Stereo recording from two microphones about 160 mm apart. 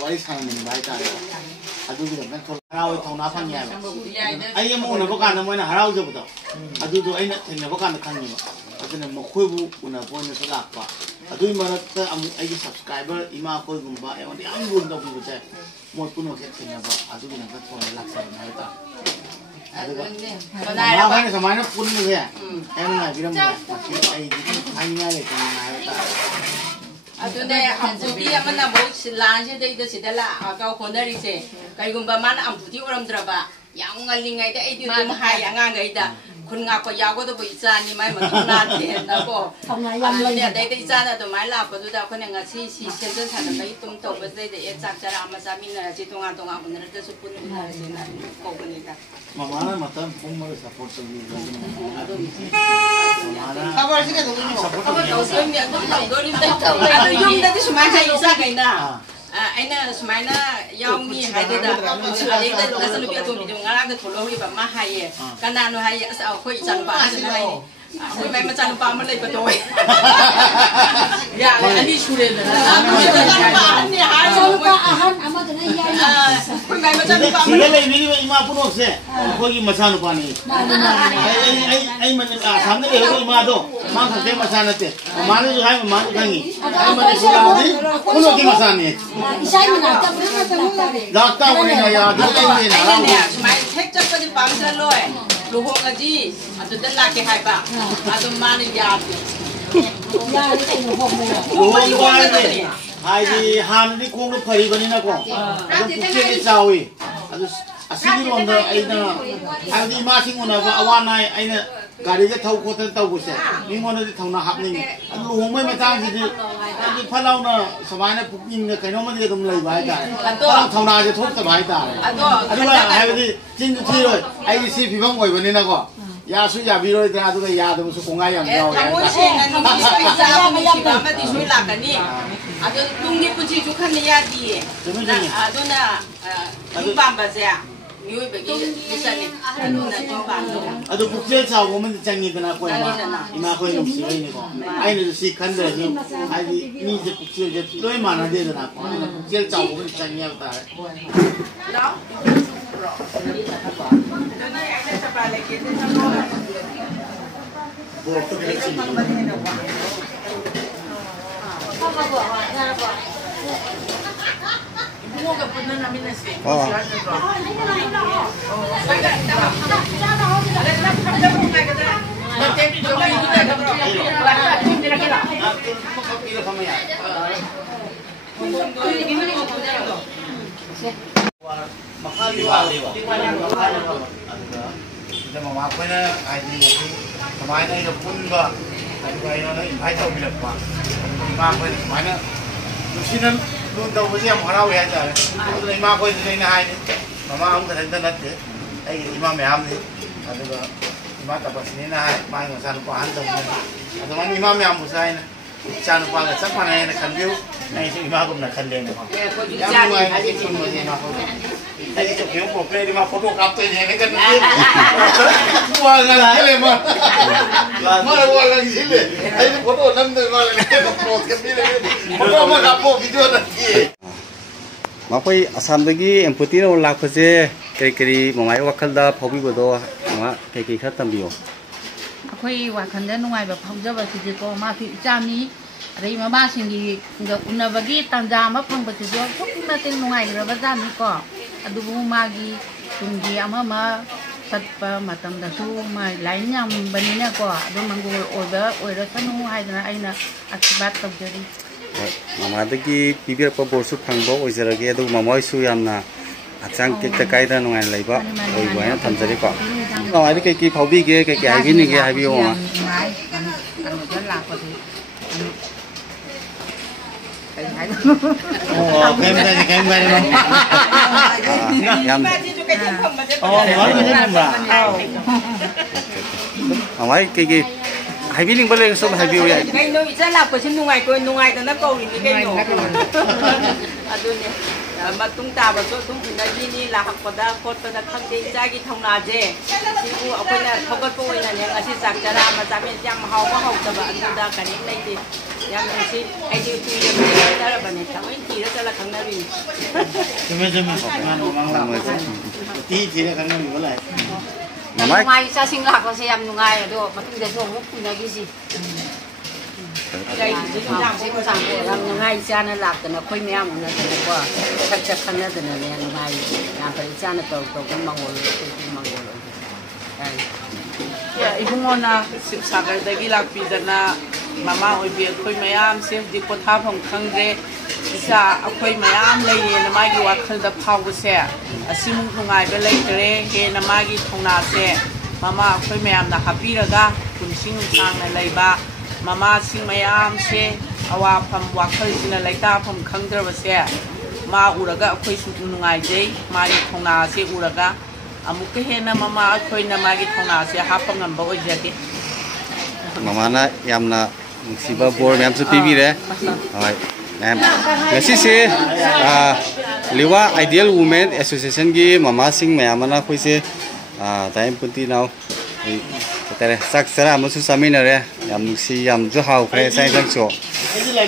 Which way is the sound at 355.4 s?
Centre (ahead or behind).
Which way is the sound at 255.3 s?
10° left (ahead or behind).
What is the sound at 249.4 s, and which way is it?
Speech, 10° left (ahead or behind).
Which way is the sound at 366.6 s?
Centre (ahead or behind).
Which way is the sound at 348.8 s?
10° left (ahead or behind).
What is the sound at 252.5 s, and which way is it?
Speech, 10° left (ahead or behind).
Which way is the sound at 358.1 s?
5° left (ahead or behind).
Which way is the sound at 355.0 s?
15° right (ahead or behind).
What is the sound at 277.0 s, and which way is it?
Speech, 15° left (ahead or behind).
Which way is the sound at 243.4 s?
15° left (ahead or behind).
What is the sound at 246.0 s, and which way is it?
Speech, 15° left (ahead or behind).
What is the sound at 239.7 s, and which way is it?
Speech, 15° left (ahead or behind).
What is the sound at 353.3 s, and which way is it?
Speech, centre (ahead or behind).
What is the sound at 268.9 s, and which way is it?
A man's voice, 10° right (ahead or behind).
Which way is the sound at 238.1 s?
15° left (ahead or behind).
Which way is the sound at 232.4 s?
Centre (ahead or behind).